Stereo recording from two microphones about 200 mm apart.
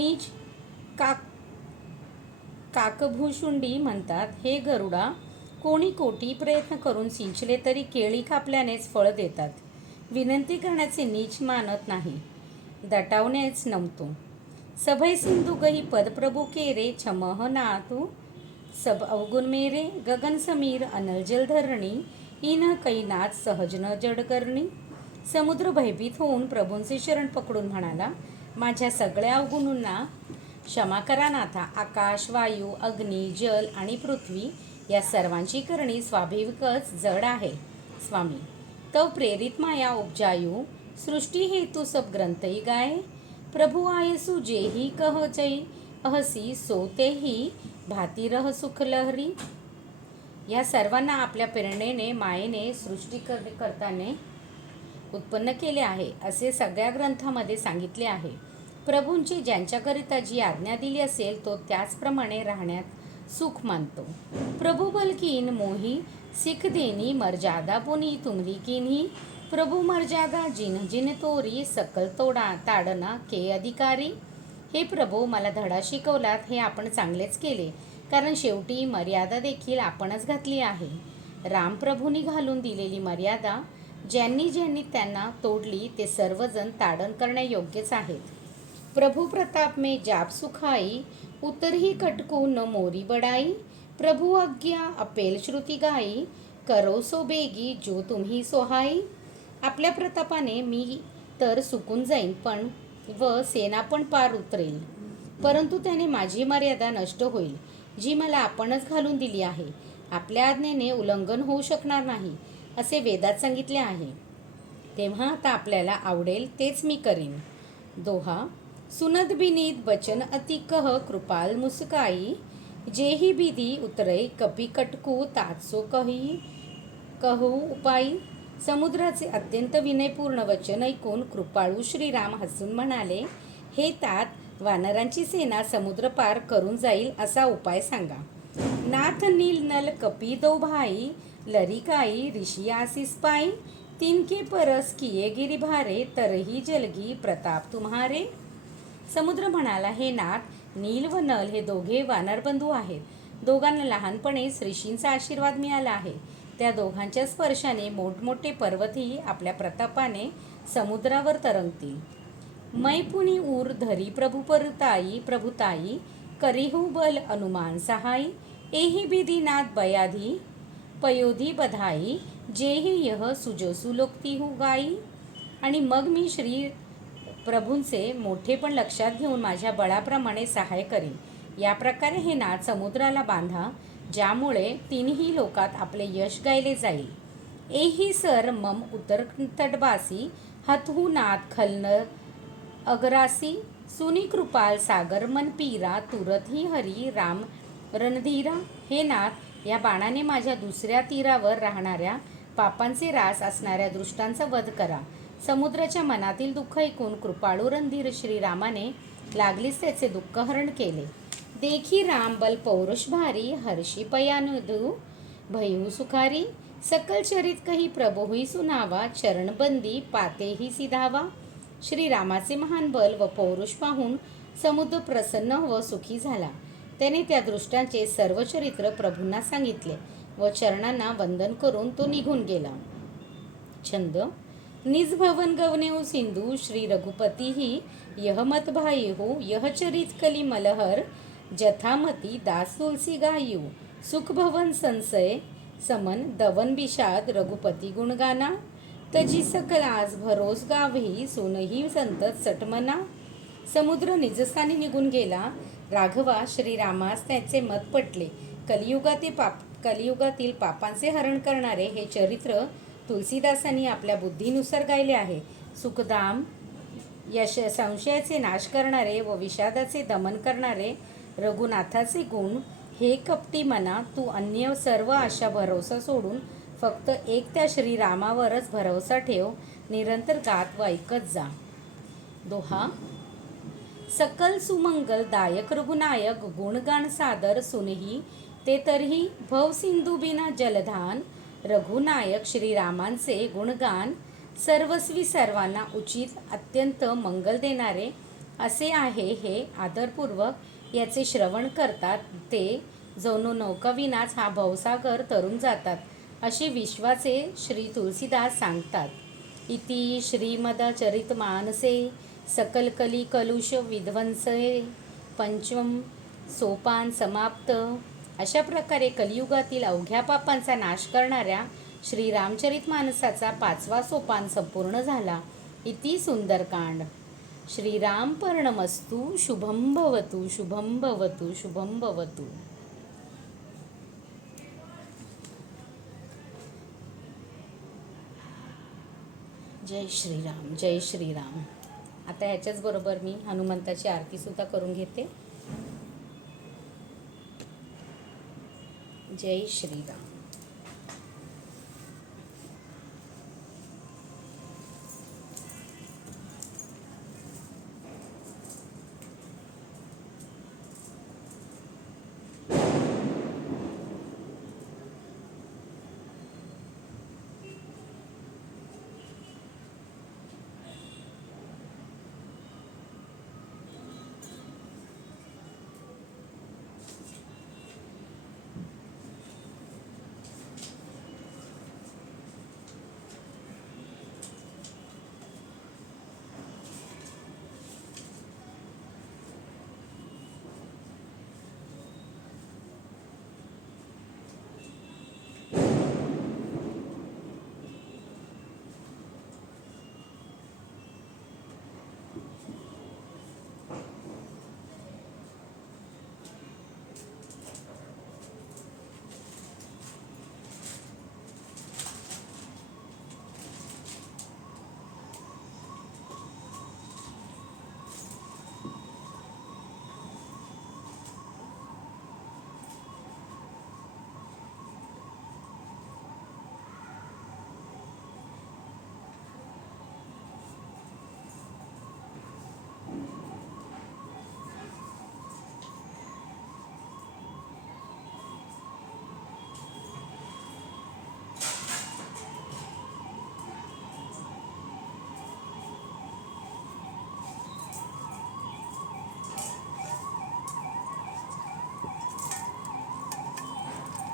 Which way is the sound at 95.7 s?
35° right (ahead or behind).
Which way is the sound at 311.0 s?
25° right (ahead or behind).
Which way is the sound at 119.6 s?
35° right (ahead or behind).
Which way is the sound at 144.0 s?
30° right (ahead or behind).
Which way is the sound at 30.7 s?
30° right (ahead or behind).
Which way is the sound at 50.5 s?
30° right (ahead or behind).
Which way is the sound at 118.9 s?
35° right (ahead or behind).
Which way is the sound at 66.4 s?
30° right (ahead or behind).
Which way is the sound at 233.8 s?
35° right (ahead or behind).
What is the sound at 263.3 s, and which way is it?
A woman's voice, 35° right (ahead or behind).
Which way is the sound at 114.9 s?
35° right (ahead or behind).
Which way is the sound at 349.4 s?
45° right (ahead or behind).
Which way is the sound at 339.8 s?
30° right (ahead or behind).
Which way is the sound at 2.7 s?
30° right (ahead or behind).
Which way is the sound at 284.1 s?
30° right (ahead or behind).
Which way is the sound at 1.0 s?
30° right (ahead or behind).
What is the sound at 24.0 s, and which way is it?
A woman's voice, 30° right (ahead or behind).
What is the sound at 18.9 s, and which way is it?
A woman's voice, 30° right (ahead or behind).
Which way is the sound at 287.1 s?
30° right (ahead or behind).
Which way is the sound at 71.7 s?
30° right (ahead or behind).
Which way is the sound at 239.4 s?
35° right (ahead or behind).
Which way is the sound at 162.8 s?
30° right (ahead or behind).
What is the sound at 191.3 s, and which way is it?
A woman's voice, 30° right (ahead or behind).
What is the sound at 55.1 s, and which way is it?
A woman's voice, 30° right (ahead or behind).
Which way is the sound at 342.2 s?
30° right (ahead or behind).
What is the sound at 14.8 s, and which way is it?
A woman's voice, 30° right (ahead or behind).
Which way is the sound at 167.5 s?
30° right (ahead or behind).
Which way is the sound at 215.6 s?
35° right (ahead or behind).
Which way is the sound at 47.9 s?
30° right (ahead or behind).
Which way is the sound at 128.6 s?
35° right (ahead or behind).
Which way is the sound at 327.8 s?
30° right (ahead or behind).